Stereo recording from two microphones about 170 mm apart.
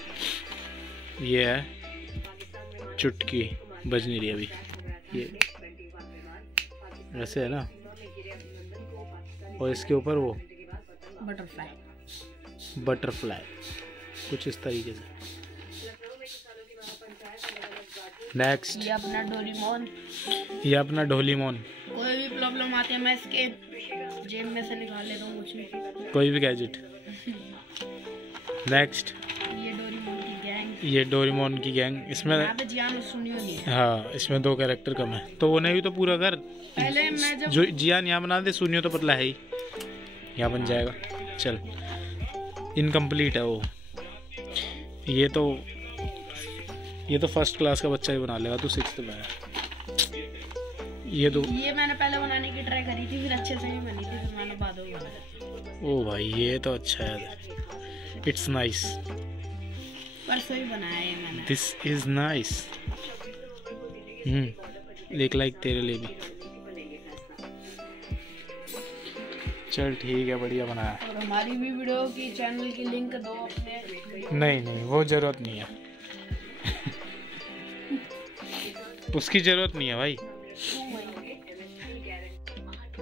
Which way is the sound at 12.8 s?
Centre (ahead or behind).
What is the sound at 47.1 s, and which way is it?
Speech, 30° right (ahead or behind).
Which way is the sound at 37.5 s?
5° right (ahead or behind).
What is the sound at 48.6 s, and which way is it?
Speech, 20° right (ahead or behind).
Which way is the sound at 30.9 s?
Centre (ahead or behind).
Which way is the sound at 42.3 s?
Centre (ahead or behind).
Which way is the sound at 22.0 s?
90° right.